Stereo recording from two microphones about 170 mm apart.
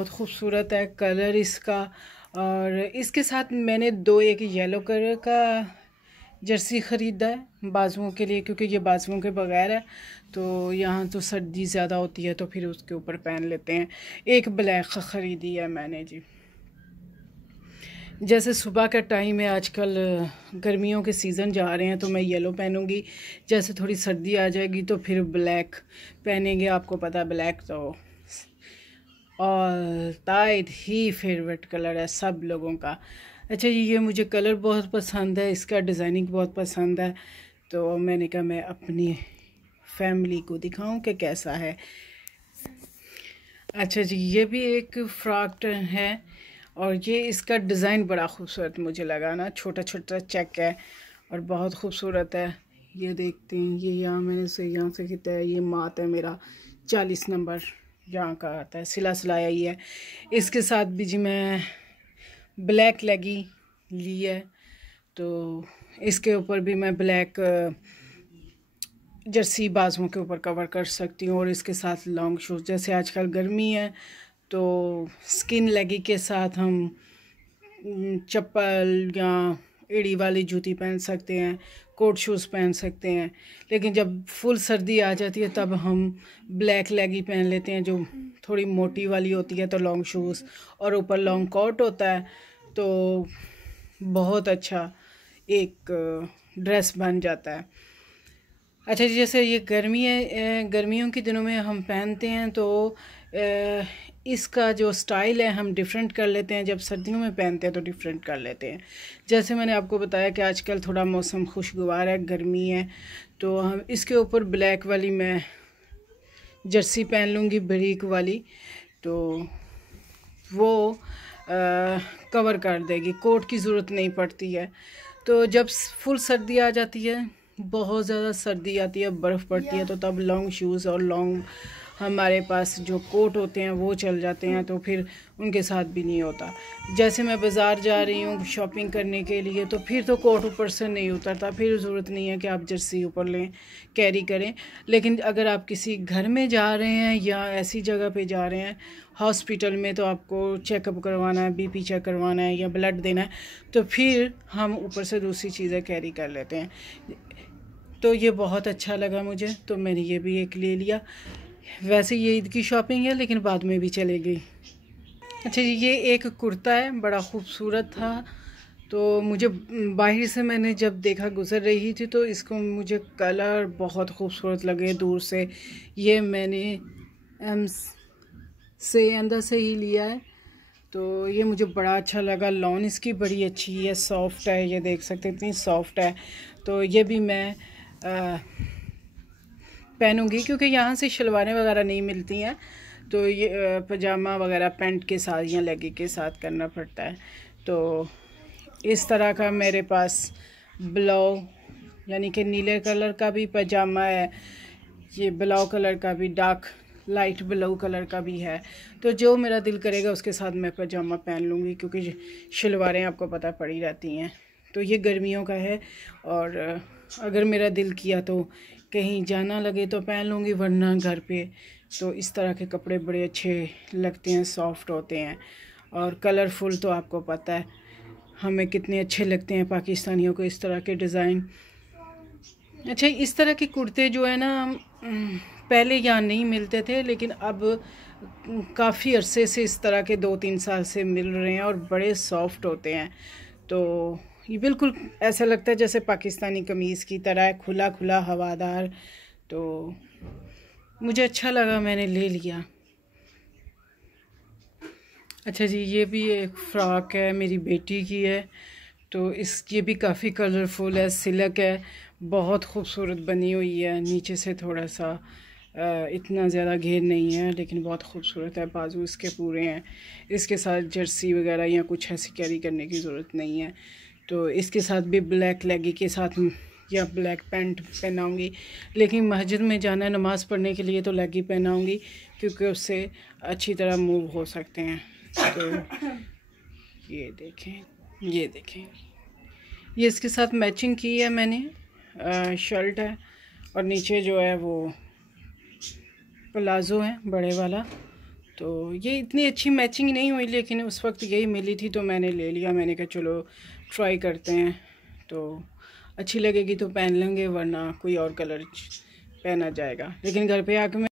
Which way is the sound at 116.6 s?
Centre (ahead or behind).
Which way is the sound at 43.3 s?
5° left (ahead or behind).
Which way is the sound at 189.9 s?
5° right (ahead or behind).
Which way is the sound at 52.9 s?
15° left (ahead or behind).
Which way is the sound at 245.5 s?
60° right (ahead or behind).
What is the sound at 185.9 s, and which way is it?
Speech, centre (ahead or behind).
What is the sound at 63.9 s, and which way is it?
Speech, 5° right (ahead or behind).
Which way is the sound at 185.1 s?
20° left (ahead or behind).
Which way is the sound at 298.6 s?
5° left (ahead or behind).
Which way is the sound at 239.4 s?
Centre (ahead or behind).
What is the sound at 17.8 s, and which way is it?
Speech, centre (ahead or behind).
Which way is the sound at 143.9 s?
Centre (ahead or behind).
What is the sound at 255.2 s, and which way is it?
Speech, 5° left (ahead or behind).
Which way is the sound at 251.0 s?
Centre (ahead or behind).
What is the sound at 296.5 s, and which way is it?
Speech, centre (ahead or behind).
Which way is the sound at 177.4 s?
15° left (ahead or behind).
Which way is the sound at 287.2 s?
Centre (ahead or behind).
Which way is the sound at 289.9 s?
Centre (ahead or behind).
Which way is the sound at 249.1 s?
5° right (ahead or behind).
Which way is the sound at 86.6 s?
Centre (ahead or behind).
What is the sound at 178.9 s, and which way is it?
Speech, 20° left (ahead or behind).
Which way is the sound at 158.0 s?
Centre (ahead or behind).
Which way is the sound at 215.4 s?
10° left (ahead or behind).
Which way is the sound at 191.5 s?
5° right (ahead or behind).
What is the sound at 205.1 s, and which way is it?
Speech, 10° left (ahead or behind).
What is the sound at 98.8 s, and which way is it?
Speech, 5° left (ahead or behind).